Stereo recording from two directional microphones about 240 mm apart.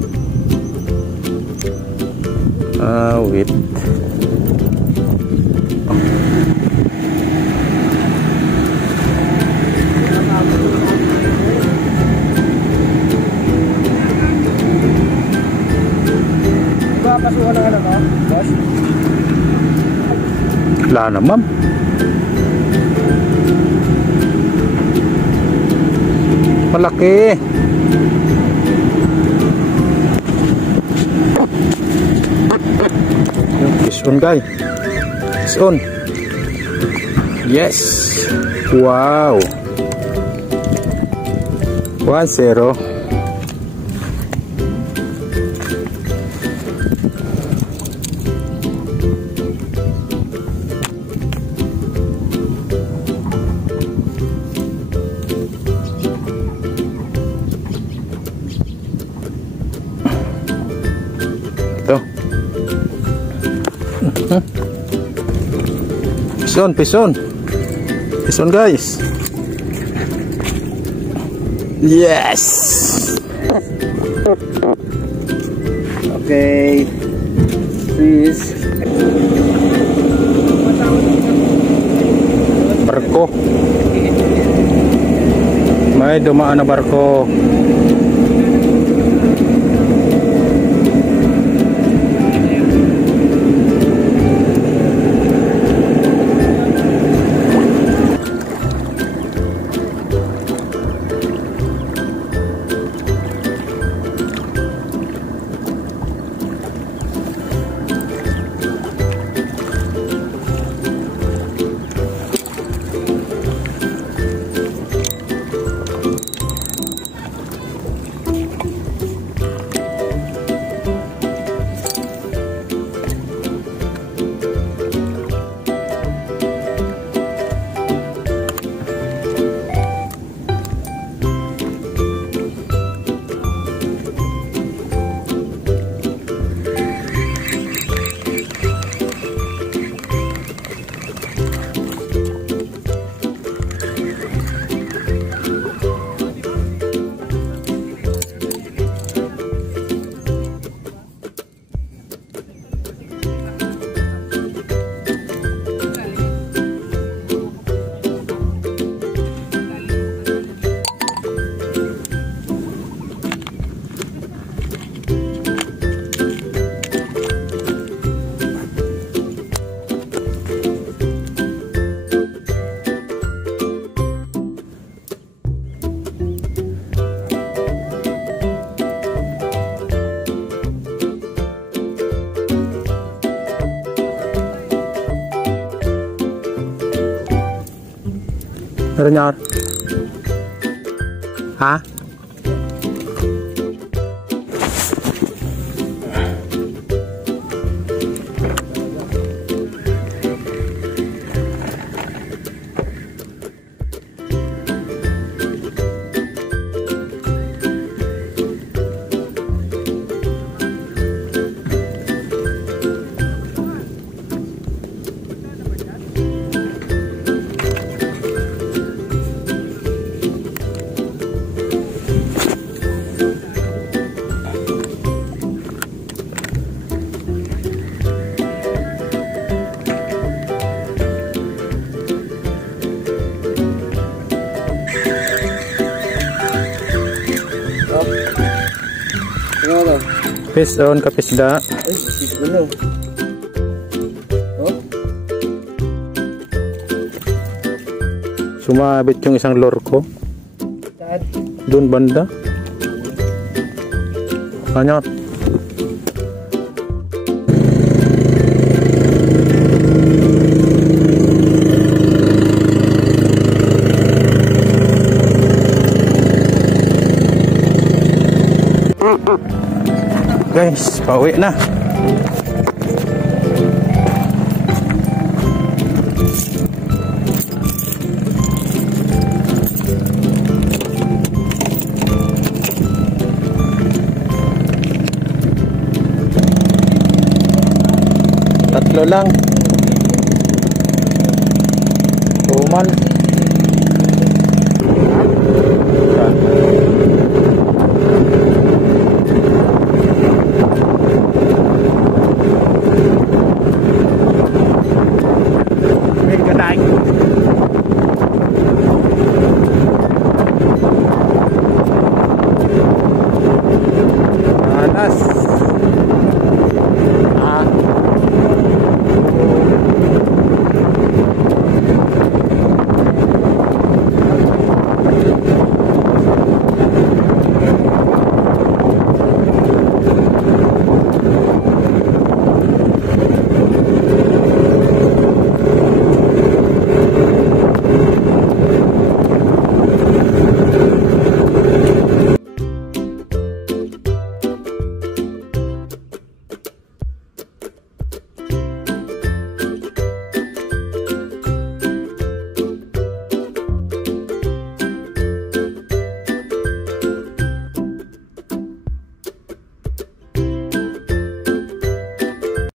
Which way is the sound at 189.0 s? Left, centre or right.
Centre.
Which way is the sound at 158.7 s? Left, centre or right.
Centre.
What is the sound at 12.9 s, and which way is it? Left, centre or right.
Vehicle, right.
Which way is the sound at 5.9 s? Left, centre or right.
Right.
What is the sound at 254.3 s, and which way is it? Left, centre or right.
Music, centre.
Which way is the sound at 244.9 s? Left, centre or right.
Centre.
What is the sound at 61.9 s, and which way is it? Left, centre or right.
Speech, centre.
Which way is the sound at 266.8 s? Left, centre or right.
Centre.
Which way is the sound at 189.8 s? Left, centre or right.
Centre.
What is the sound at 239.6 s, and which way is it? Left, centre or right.
Music, right.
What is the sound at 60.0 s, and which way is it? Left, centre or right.
Music, centre.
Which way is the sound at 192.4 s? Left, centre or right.
Centre.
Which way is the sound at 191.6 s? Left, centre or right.
Centre.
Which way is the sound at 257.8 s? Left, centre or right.
Centre.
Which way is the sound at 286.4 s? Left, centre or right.
Right.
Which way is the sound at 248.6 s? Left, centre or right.
Centre.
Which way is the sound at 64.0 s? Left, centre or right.
Centre.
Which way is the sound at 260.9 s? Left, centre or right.
Centre.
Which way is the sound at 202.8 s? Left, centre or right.
Right.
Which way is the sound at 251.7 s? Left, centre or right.
Centre.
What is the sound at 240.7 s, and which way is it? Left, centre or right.
Speech, centre.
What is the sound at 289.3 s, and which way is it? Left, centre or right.
Vehicle, right.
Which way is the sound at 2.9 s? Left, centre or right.
Centre.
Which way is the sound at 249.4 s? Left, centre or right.
Centre.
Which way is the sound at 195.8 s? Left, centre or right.
Centre.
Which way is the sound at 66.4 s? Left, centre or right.
Centre.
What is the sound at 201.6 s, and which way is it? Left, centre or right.
Music, right.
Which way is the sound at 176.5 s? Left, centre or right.
Centre.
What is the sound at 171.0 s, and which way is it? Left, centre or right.
Music, centre.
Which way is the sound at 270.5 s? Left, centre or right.
Centre.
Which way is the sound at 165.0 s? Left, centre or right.
Centre.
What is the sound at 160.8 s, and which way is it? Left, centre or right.
Music, left.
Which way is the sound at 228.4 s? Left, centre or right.
Centre.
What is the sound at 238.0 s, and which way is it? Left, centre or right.
Horse, right.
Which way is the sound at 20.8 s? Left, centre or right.
Centre.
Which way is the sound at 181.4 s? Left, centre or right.
Centre.